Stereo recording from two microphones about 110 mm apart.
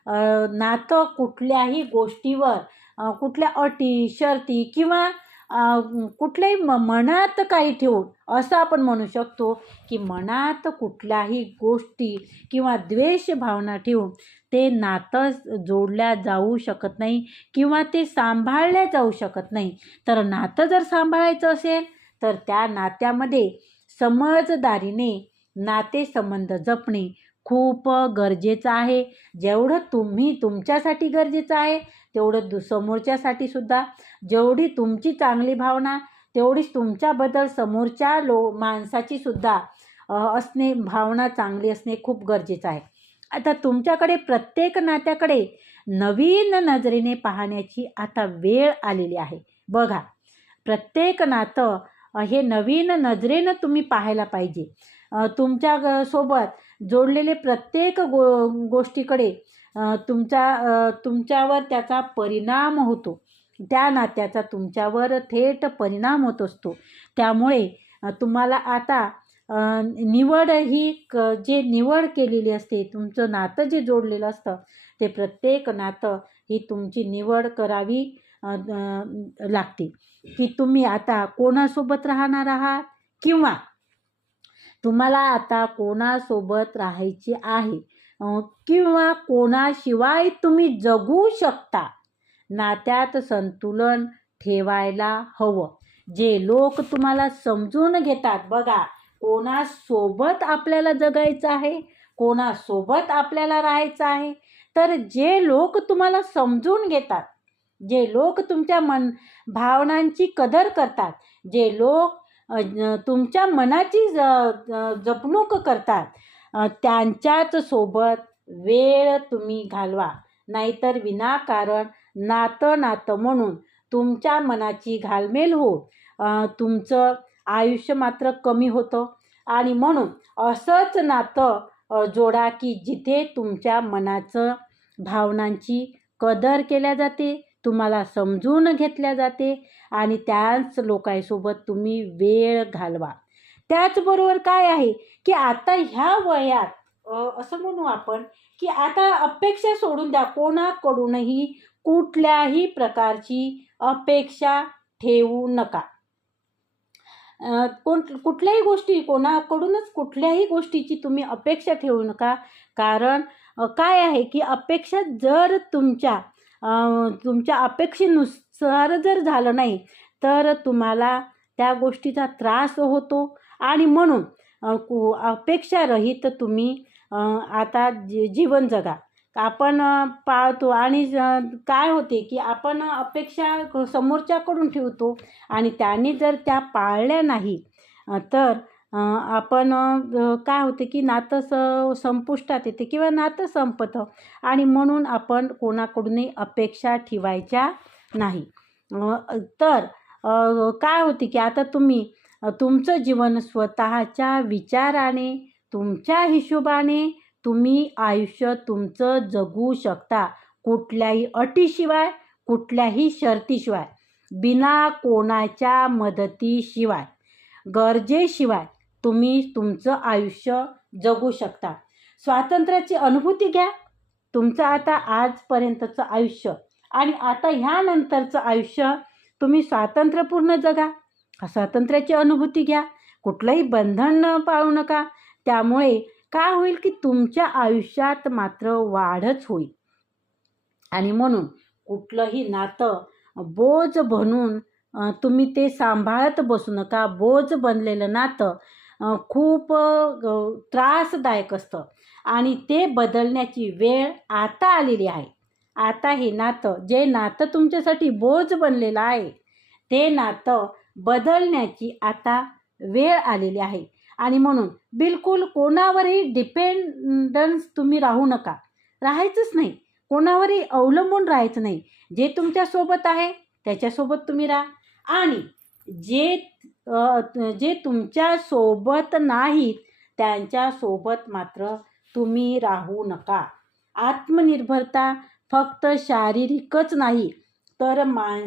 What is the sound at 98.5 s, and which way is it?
Speech, 80° right.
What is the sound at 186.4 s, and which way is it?
Speech, 25° right (ahead or behind).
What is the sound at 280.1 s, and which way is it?
A woman's voice, 35° right (ahead or behind).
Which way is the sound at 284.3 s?
45° right (ahead or behind).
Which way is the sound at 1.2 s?
40° right (ahead or behind).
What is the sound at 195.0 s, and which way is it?
Speech, 30° left (ahead or behind).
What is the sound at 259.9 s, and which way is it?
A woman's voice, 50° right (ahead or behind).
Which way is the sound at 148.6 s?
75° right (ahead or behind).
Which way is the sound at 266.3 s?
35° right (ahead or behind).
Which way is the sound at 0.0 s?
25° right (ahead or behind).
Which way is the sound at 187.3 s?
15° right (ahead or behind).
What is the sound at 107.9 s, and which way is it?
A woman's voice, 25° right (ahead or behind).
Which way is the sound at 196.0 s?
15° right (ahead or behind).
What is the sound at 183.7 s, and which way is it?
Speech, 45° right (ahead or behind).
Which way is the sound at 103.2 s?
40° right (ahead or behind).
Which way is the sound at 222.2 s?
45° right (ahead or behind).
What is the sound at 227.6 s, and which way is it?
A woman's voice, 40° right (ahead or behind).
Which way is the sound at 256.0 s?
45° right (ahead or behind).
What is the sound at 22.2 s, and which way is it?
A woman's voice, 30° right (ahead or behind).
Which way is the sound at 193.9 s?
15° left (ahead or behind).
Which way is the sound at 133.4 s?
25° right (ahead or behind).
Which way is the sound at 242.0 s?
55° right (ahead or behind).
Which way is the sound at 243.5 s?
35° right (ahead or behind).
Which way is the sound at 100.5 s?
25° right (ahead or behind).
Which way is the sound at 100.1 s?
40° right (ahead or behind).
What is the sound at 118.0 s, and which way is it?
Speech, 25° right (ahead or behind).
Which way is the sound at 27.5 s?
5° right (ahead or behind).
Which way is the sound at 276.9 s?
35° right (ahead or behind).